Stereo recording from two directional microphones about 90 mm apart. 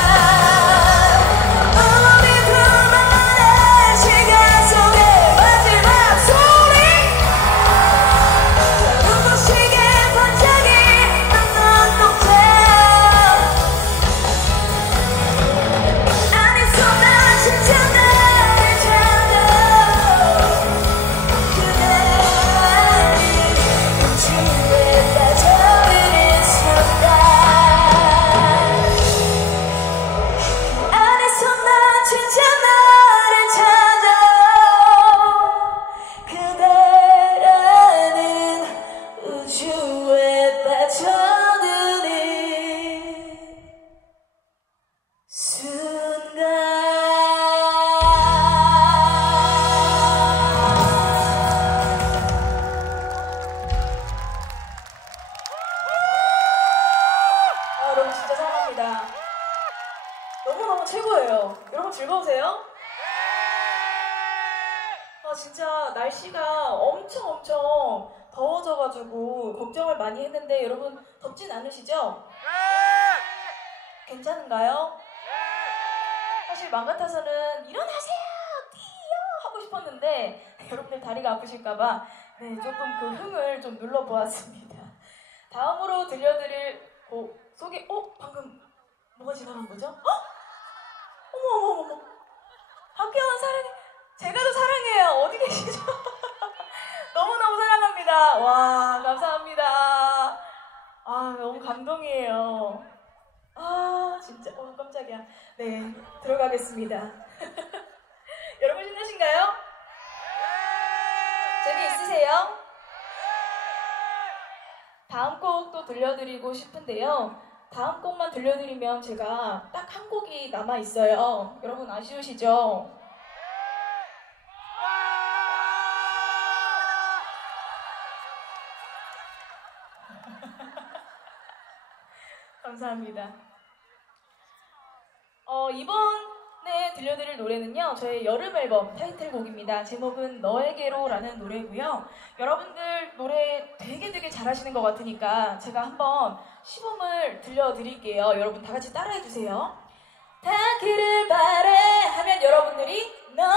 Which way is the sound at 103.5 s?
25° left (ahead or behind).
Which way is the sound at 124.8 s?
35° right (ahead or behind).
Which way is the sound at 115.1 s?
15° left (ahead or behind).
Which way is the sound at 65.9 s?
25° left (ahead or behind).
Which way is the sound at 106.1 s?
30° left (ahead or behind).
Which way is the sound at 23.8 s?
25° left (ahead or behind).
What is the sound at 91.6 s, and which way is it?
Chuckle, 40° right (ahead or behind).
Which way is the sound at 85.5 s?
25° left (ahead or behind).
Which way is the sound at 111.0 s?
30° right (ahead or behind).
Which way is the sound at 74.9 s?
35° right (ahead or behind).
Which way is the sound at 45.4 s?
25° left (ahead or behind).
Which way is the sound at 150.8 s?
15° left (ahead or behind).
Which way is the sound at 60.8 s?
25° left (ahead or behind).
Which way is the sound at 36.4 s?
25° left (ahead or behind).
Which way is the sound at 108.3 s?
20° left (ahead or behind).